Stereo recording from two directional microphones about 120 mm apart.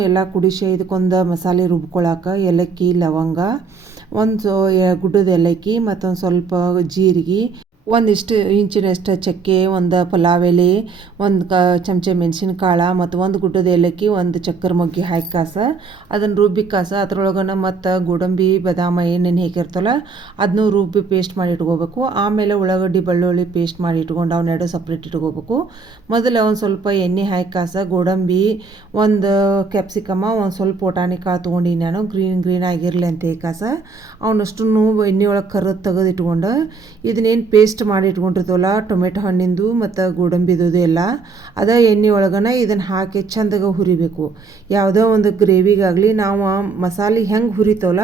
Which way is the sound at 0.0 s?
35° right (ahead or behind).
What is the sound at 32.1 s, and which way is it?
Speech, 35° right (ahead or behind).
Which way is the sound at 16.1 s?
35° right (ahead or behind).